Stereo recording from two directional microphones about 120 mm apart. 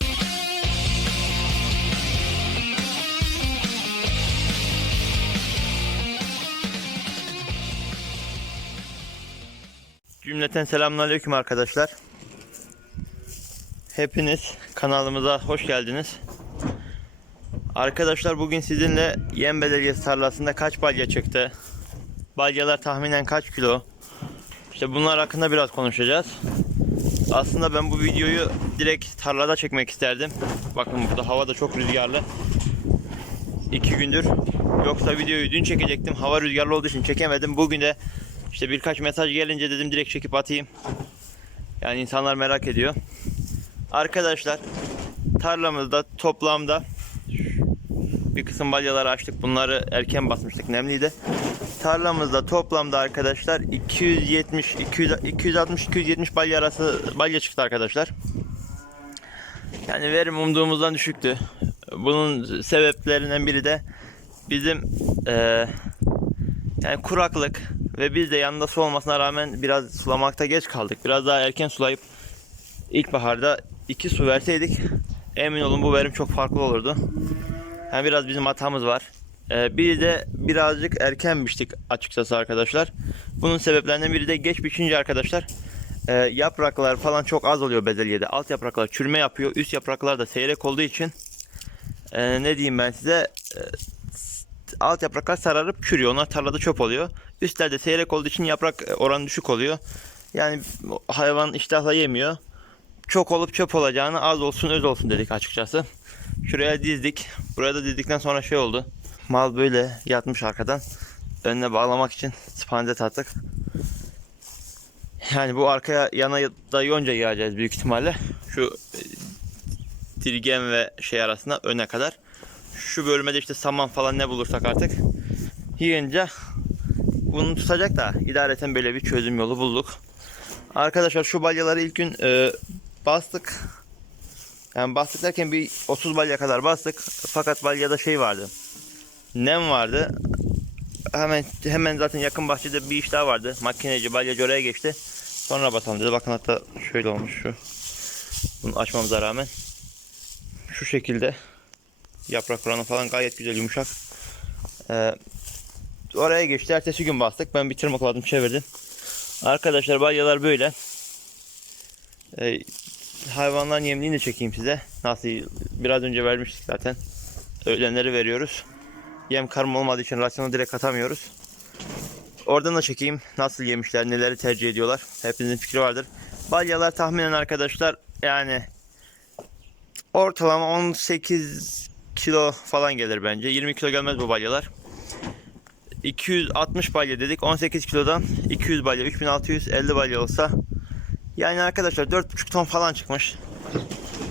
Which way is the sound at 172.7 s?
30° left (ahead or behind).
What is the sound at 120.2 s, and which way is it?
Speech, 5° left (ahead or behind).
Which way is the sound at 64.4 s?
10° left (ahead or behind).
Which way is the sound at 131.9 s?
45° left (ahead or behind).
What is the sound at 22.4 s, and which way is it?
Speech, 45° left (ahead or behind).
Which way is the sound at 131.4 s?
25° left (ahead or behind).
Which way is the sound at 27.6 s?
25° left (ahead or behind).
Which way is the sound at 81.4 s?
45° left (ahead or behind).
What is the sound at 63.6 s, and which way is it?
Speech, 20° left (ahead or behind).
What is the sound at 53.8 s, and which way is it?
Speech, 40° left (ahead or behind).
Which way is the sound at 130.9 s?
35° left (ahead or behind).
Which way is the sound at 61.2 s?
40° left (ahead or behind).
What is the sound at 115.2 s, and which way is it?
Speech, 40° left (ahead or behind).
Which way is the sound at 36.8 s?
30° left (ahead or behind).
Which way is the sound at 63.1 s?
35° left (ahead or behind).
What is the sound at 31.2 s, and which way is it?
Speech, 20° right (ahead or behind).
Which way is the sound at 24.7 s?
50° left (ahead or behind).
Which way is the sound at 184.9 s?
25° left (ahead or behind).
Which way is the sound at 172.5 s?
25° left (ahead or behind).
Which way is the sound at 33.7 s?
15° left (ahead or behind).